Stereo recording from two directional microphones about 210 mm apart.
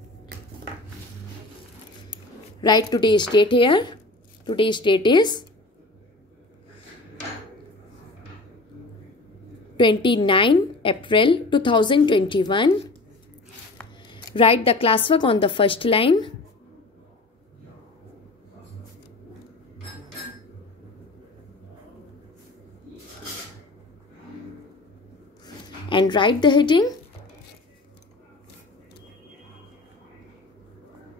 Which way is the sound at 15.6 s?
25° left (ahead or behind).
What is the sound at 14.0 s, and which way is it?
A woman's voice, 25° left (ahead or behind).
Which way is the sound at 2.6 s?
20° left (ahead or behind).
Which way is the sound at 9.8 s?
20° left (ahead or behind).